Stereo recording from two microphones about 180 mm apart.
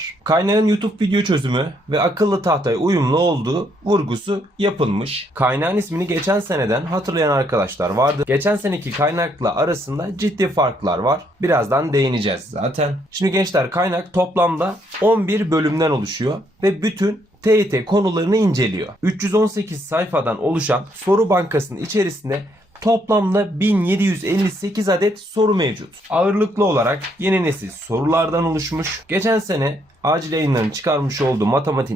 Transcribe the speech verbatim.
Kaynağın YouTube video çözümü ve akıllı tahtaya uyumlu olduğu vurgusu yapılmış. Kaynağın ismini geçen seneden hatırlayan arkadaşlar vardı. Geçen seneki kaynakla arasında ciddi farklar var. Birazdan değineceğiz zaten. Şimdi gençler, kaynak toplamda on bir bölümden oluşuyor ve bütün T Y T konularını inceliyor. üç yüz on sekiz sayfadan oluşan soru bankasının içerisinde toplamda bin yedi yüz elli sekiz adet soru mevcut. Ağırlıklı olarak yeni nesil sorulardan oluşmuş. Geçen sene Acil Yayınlar'ın çıkarmış olduğu matematik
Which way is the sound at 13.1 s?
20° right (ahead or behind).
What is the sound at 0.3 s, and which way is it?
Speech, 20° right (ahead or behind).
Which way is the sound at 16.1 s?
20° right (ahead or behind).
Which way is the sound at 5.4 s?
10° right (ahead or behind).